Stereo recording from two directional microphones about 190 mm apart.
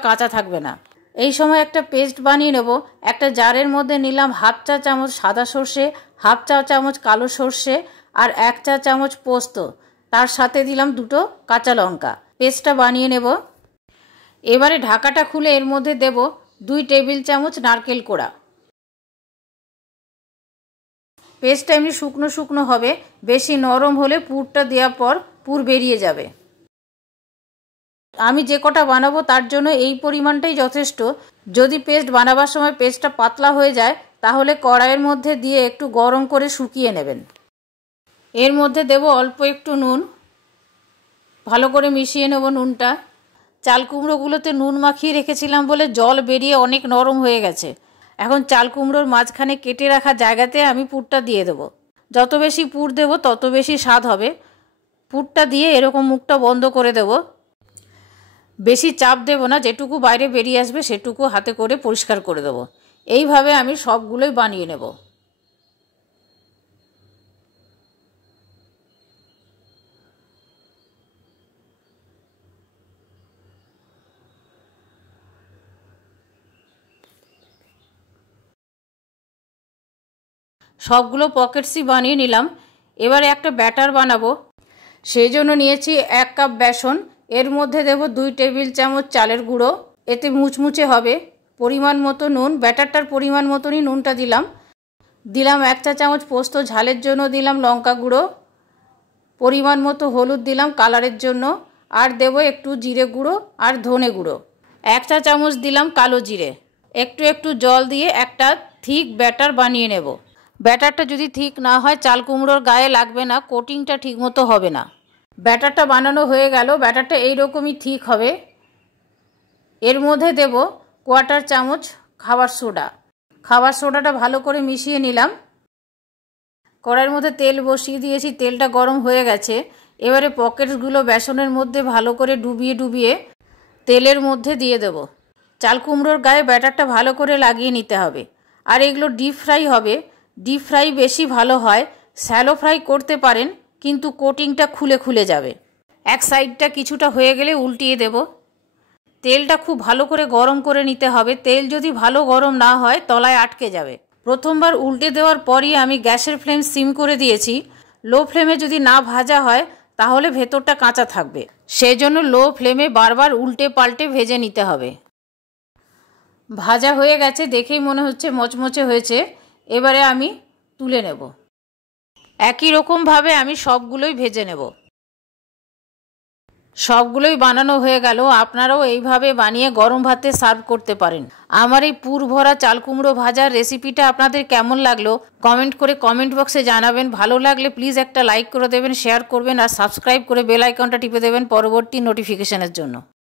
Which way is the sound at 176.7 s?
35° left (ahead or behind).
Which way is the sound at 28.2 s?
20° left (ahead or behind).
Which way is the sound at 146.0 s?
40° left (ahead or behind).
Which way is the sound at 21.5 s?
15° left (ahead or behind).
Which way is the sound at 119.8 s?
20° left (ahead or behind).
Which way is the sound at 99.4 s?
20° left (ahead or behind).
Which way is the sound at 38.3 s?
30° left (ahead or behind).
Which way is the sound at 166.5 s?
25° left (ahead or behind).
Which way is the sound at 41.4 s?
30° left (ahead or behind).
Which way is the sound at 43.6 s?
35° left (ahead or behind).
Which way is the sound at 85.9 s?
20° left (ahead or behind).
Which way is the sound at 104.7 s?
30° left (ahead or behind).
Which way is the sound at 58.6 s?
35° left (ahead or behind).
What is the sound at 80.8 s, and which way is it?
A woman's voice, 30° left (ahead or behind).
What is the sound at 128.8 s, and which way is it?
A woman's voice, 25° left (ahead or behind).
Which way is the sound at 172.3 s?
40° left (ahead or behind).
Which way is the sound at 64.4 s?
25° left (ahead or behind).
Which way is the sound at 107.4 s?
25° left (ahead or behind).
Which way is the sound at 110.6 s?
45° left (ahead or behind).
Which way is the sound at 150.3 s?
30° left (ahead or behind).